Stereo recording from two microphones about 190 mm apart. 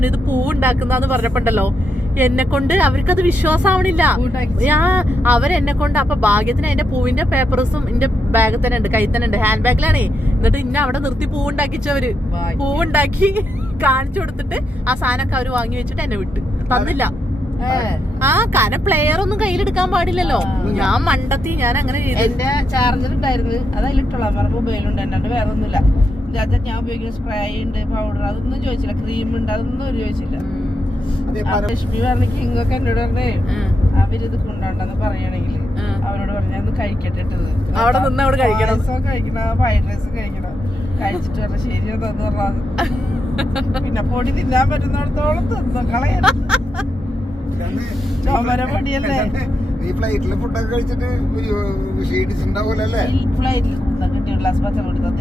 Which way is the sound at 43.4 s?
5° right (ahead or behind).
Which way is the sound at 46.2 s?
5° right (ahead or behind).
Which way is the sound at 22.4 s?
20° left (ahead or behind).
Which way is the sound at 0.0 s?
10° right (ahead or behind).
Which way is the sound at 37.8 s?
5° right (ahead or behind).